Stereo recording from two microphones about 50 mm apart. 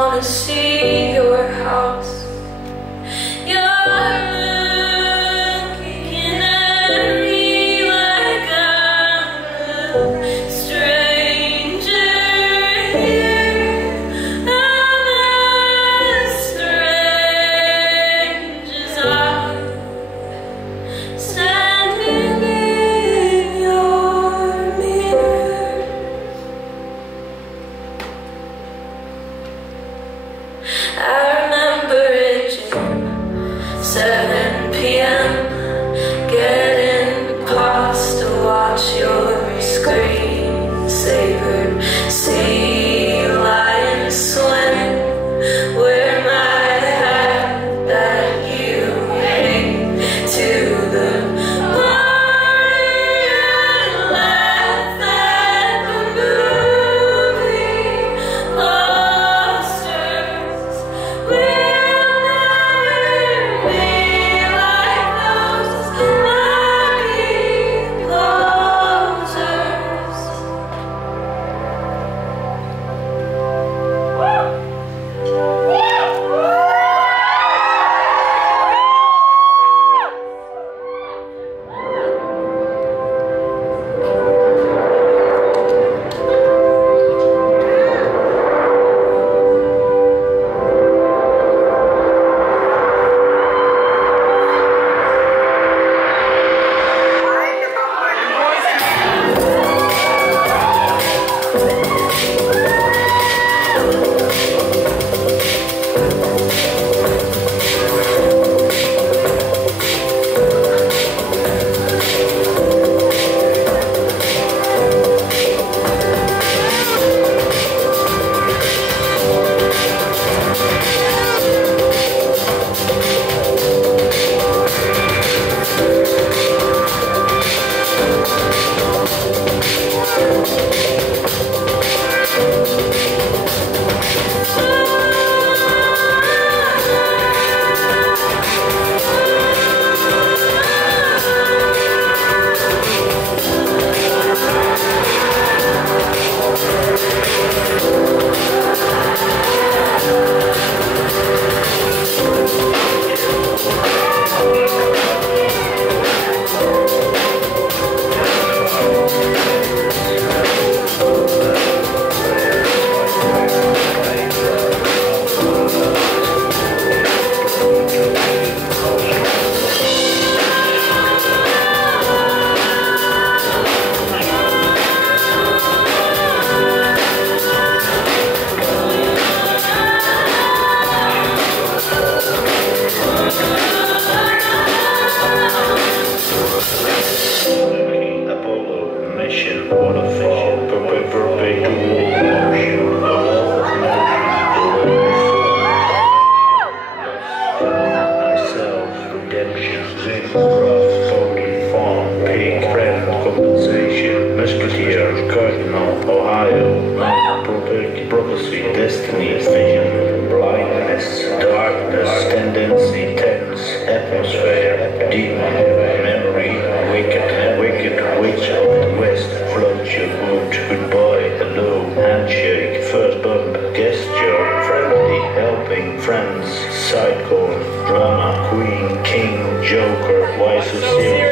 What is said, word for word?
I wanna see your house. You're looking at me like I'm a stranger here. I'm a stranger's eye, standing in your mirror. I remember it, seven p m getting past to watch your screensaver. Sea lions swim, wear my hat that you hate to the party and laugh at the movie posters. We'll never be like those lucky closers. Prophecy, destiny, vision, blindness, darkness, tendency, tense, atmosphere, demon, memory, wicked, wicked, witch of the west, float your boat, goodbye, hello, handshake, first bump, gesture, friendly, helping, friends, sidecorn, drama, queen, king, joker, why so serious?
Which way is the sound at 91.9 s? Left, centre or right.
Centre.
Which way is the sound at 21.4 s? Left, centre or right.
Centre.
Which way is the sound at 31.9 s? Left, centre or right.
Centre.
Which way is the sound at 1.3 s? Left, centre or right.
Right.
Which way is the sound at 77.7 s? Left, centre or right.
Right.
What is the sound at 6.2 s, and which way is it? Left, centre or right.
Music, centre.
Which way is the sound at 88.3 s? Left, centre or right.
Centre.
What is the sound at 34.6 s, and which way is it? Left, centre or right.
Music, centre.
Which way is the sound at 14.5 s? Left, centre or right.
Centre.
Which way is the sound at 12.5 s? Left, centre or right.
Centre.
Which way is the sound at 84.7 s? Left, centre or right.
Centre.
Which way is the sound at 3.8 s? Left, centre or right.
Centre.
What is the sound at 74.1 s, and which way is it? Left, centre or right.
Music, centre.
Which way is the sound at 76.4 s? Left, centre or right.
Centre.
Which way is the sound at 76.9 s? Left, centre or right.
Right.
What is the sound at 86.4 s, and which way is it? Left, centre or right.
Music, centre.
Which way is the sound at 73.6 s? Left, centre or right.
Centre.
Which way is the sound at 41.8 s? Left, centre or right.
Centre.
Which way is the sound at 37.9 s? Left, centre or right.
Centre.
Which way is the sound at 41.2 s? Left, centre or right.
Centre.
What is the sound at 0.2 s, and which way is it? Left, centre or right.
Music, centre.